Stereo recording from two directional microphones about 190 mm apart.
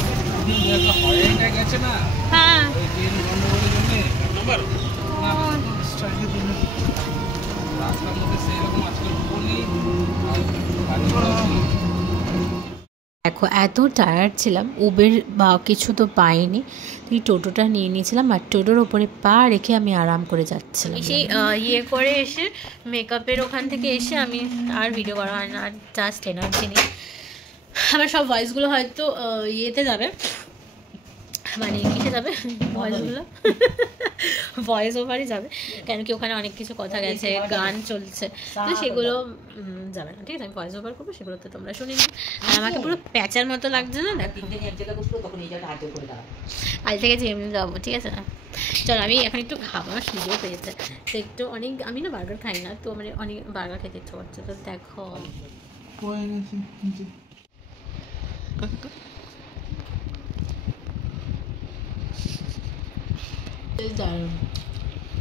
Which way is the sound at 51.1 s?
5° left (ahead or behind).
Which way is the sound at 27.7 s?
5° left (ahead or behind).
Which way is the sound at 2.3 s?
5° right (ahead or behind).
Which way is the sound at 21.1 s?
5° left (ahead or behind).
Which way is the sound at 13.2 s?
45° right (ahead or behind).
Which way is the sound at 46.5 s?
10° left (ahead or behind).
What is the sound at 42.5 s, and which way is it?
Speech, 10° left (ahead or behind).